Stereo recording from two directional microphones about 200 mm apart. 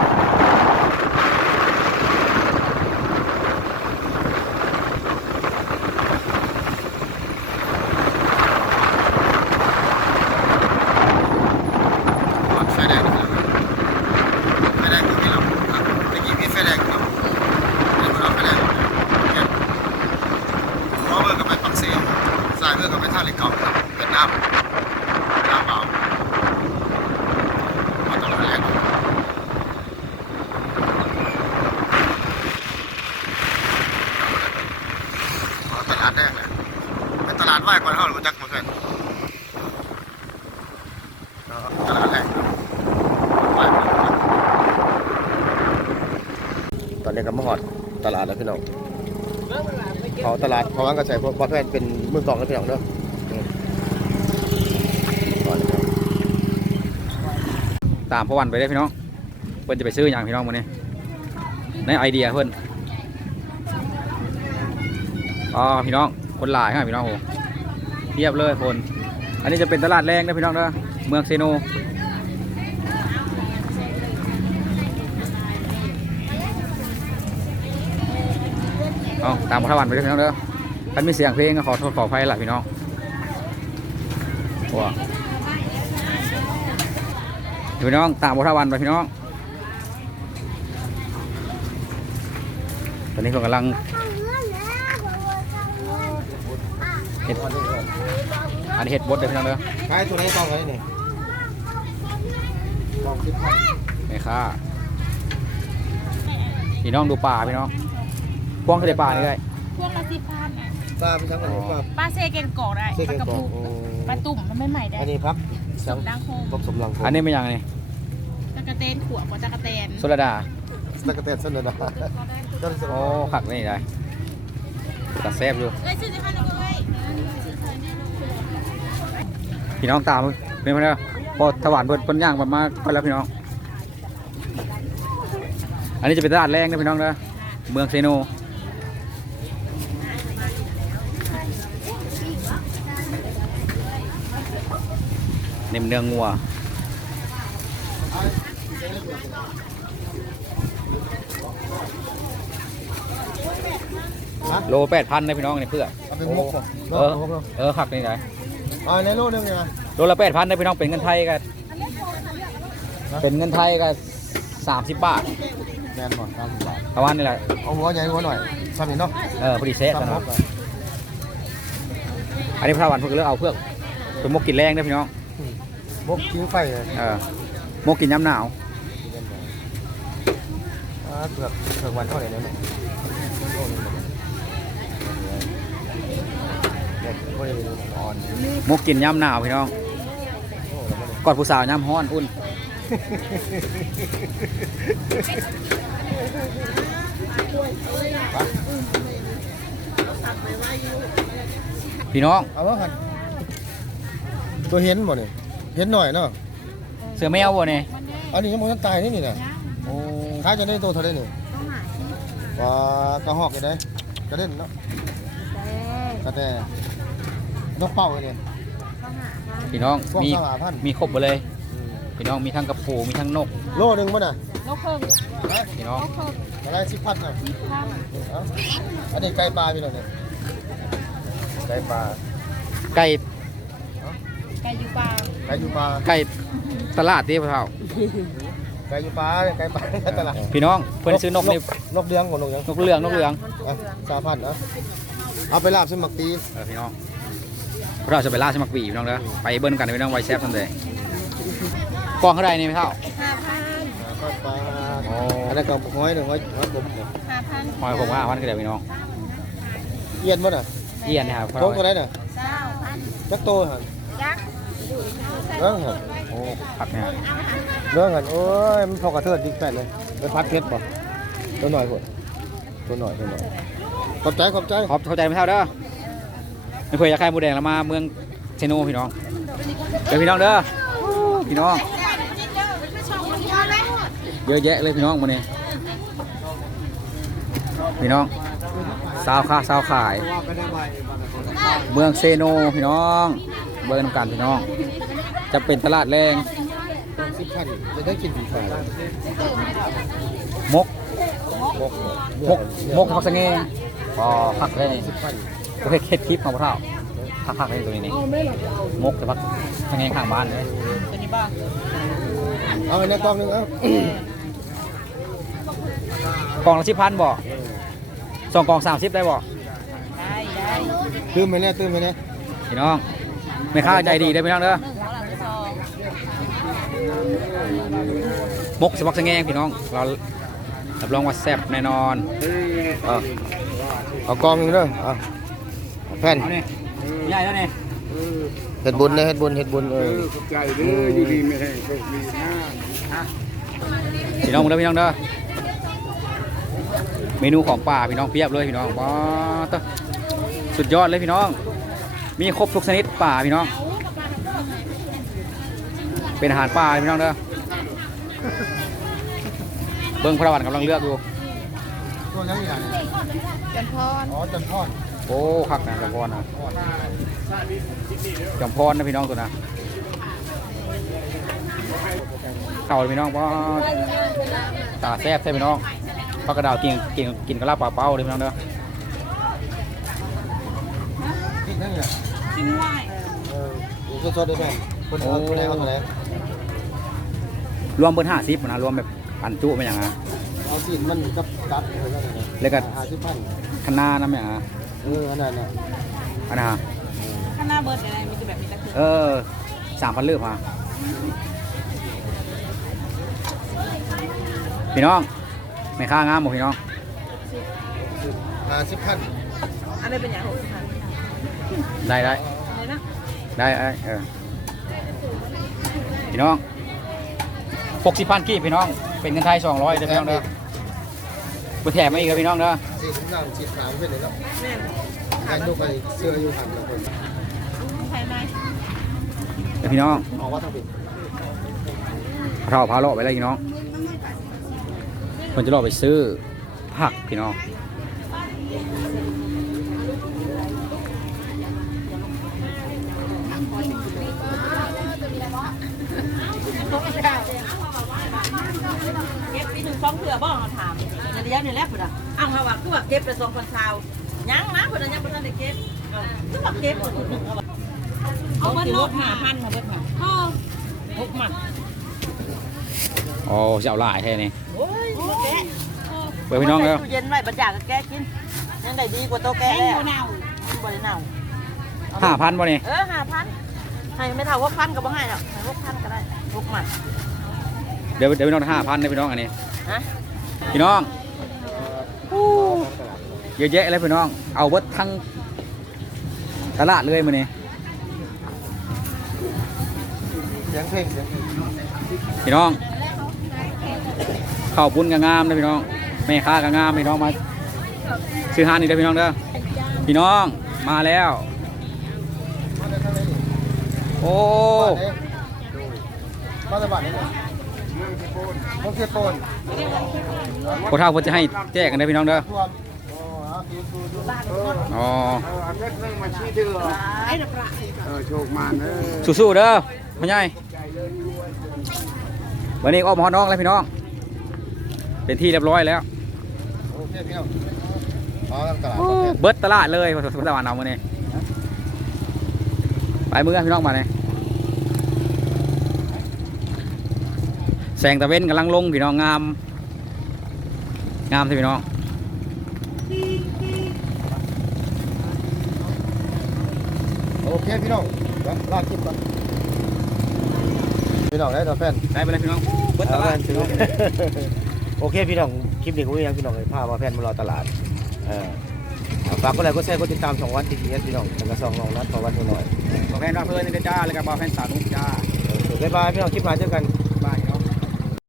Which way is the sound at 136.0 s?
5° right (ahead or behind).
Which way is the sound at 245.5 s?
45° left (ahead or behind).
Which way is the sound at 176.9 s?
10° right (ahead or behind).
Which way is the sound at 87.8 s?
10° right (ahead or behind).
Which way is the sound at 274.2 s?
30° right (ahead or behind).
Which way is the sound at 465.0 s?
40° right (ahead or behind).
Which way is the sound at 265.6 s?
20° right (ahead or behind).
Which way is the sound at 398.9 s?
10° right (ahead or behind).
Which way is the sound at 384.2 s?
30° left (ahead or behind).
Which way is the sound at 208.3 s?
40° left (ahead or behind).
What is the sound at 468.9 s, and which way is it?
Speech, 20° right (ahead or behind).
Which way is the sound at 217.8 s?
35° left (ahead or behind).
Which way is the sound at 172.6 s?
10° right (ahead or behind).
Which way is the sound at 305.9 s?
15° right (ahead or behind).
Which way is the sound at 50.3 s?
10° left (ahead or behind).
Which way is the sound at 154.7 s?
5° right (ahead or behind).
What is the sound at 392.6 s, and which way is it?
Speech, 15° right (ahead or behind).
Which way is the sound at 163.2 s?
15° right (ahead or behind).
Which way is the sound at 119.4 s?
45° left (ahead or behind).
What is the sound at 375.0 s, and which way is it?
Speech, 5° right (ahead or behind).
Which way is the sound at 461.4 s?
30° right (ahead or behind).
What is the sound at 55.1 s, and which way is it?
Vehicle, 55° right (ahead or behind).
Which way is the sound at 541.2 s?
10° right (ahead or behind).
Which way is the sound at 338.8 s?
Centre (ahead or behind).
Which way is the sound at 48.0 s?
30° right (ahead or behind).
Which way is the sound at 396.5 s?
10° right (ahead or behind).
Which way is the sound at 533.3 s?
15° right (ahead or behind).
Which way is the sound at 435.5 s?
25° right (ahead or behind).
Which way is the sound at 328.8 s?
Centre (ahead or behind).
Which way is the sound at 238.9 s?
10° left (ahead or behind).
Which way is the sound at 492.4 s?
Centre (ahead or behind).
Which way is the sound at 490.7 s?
10° right (ahead or behind).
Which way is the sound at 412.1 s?
5° right (ahead or behind).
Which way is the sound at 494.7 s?
10° right (ahead or behind).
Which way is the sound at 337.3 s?
10° right (ahead or behind).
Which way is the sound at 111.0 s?
55° right (ahead or behind).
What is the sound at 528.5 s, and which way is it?
Speech, centre (ahead or behind).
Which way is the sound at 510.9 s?
5° right (ahead or behind).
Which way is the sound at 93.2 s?
10° right (ahead or behind).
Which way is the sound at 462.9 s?
40° right (ahead or behind).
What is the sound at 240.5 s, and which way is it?
Speech, centre (ahead or behind).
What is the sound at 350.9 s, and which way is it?
Speech, 5° right (ahead or behind).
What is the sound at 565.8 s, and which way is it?
Speech, 5° left (ahead or behind).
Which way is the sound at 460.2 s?
25° left (ahead or behind).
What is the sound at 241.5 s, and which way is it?
Speech, 35° left (ahead or behind).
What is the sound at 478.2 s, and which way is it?
Speech, 5° right (ahead or behind).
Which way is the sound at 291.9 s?
10° right (ahead or behind).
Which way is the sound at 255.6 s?
35° left (ahead or behind).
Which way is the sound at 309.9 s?
10° right (ahead or behind).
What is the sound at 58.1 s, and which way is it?
Fowl, centre (ahead or behind).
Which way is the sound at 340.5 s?
35° left (ahead or behind).